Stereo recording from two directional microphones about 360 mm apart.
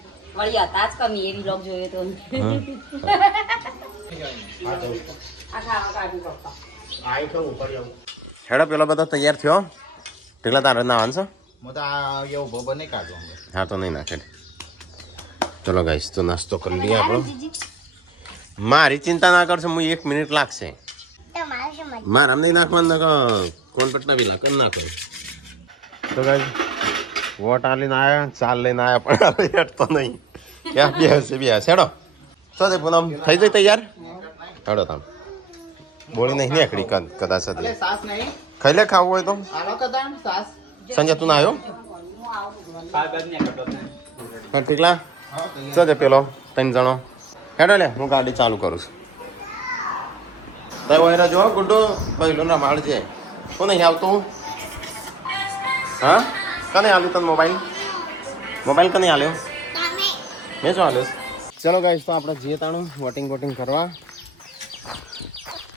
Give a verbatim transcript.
વળી હતા જ કમી એવી લોક જોયો તો આ ખાવા કાઢી પપ્પા આઈ તો ઉપર આવું હેડો પેલો બધો તૈયાર થયો પેલા તારે ના આવશે મો તો આ એવું ભોબો નહીં કાઢો હા તો નહીં નાખે ચલો ગાઈસ તો નાસ્તો કરી લઈએ આપણો મારી ચિંતા ના કરશો હું એક મિનિટ લાગશે મારે આમ નહીં નાખવાનું કોણ પટના બી લાખ નાખો તો ગાઈસ વોટ આલીને આવ્યા ચાલ લઈને આવ્યા પણ હેઠતો નહીં ક્યાં બે હશે બે હશે હેડો તો તે પૂનમ થઈ જાય તૈયાર હેડો તમે બોલી નહીં નીકળી કદાચ હતી ખાઈ લે ખાવું હોય તો સંજય તું ના આવ્યો ઠીકલા તો તે પેલો ત્રણ જણો હેડો લે હું ગાડી ચાલુ કરું છું તો એના જો ગુડ્ડો પહેલો ના માળ છે શું નહીં આવતું હા કને આલ્યું તને મોબાઈલ મોબાઈલ કને આલ્યો મેં શું આલ્યો ચલો ગાઈસ તો આપણે જઈએ તાણું વોટિંગ વોટિંગ કરવા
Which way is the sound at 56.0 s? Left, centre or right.
Centre.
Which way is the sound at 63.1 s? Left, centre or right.
Centre.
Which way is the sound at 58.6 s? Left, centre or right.
Centre.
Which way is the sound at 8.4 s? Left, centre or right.
Centre.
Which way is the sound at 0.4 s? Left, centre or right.
Left.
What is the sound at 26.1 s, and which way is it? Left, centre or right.
Speech, centre.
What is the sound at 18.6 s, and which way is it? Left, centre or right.
Speech, centre.